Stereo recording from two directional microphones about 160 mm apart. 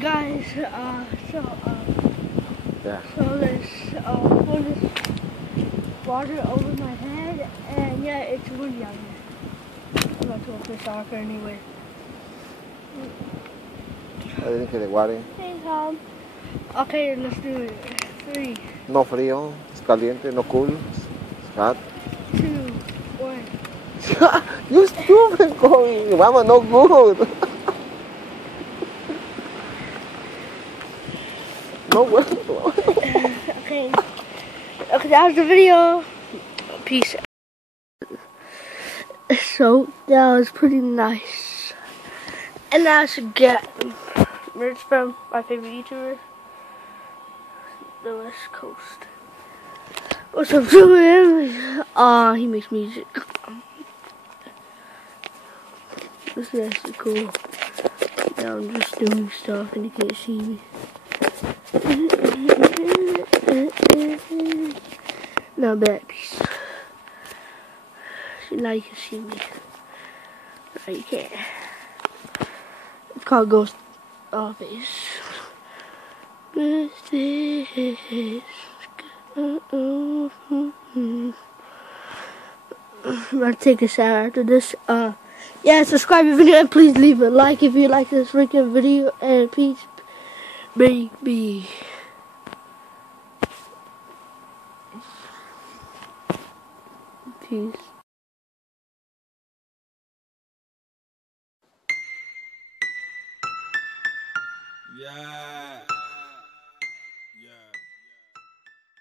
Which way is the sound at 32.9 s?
40° right (ahead or behind).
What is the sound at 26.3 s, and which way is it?
Speech, 20° right (ahead or behind).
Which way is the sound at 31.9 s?
25° right (ahead or behind).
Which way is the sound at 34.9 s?
15° left (ahead or behind).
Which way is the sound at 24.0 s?
15° right (ahead or behind).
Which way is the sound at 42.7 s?
5° right (ahead or behind).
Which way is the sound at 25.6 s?
35° right (ahead or behind).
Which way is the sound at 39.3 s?
10° right (ahead or behind).